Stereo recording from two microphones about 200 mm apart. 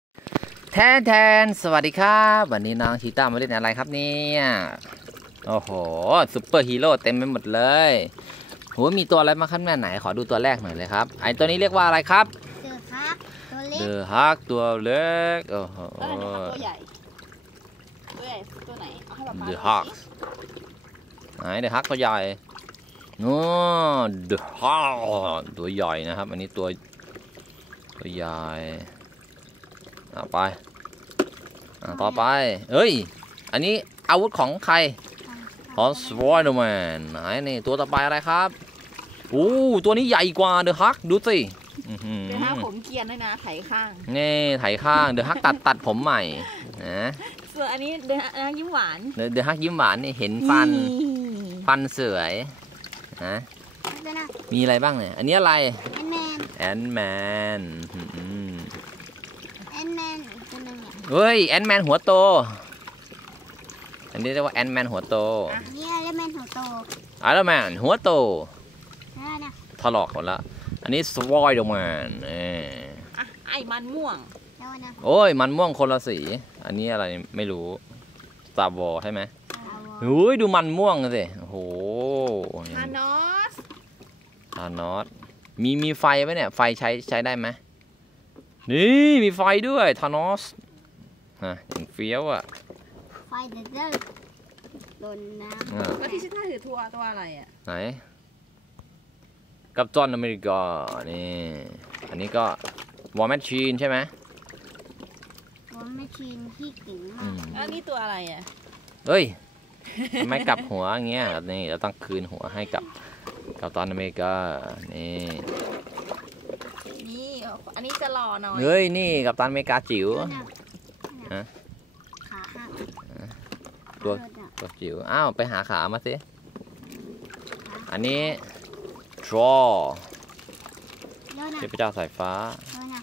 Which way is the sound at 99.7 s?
5° right (ahead or behind).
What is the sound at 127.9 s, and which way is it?
Speech, 10° left (ahead or behind).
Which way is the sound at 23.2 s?
Centre (ahead or behind).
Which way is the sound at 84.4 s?
5° left (ahead or behind).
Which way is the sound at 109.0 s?
5° right (ahead or behind).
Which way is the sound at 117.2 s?
40° right (ahead or behind).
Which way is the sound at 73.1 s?
30° right (ahead or behind).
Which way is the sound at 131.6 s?
Centre (ahead or behind).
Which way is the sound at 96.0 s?
45° right (ahead or behind).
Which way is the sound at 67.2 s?
Centre (ahead or behind).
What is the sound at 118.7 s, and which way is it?
Speech, 10° right (ahead or behind).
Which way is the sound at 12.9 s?
10° left (ahead or behind).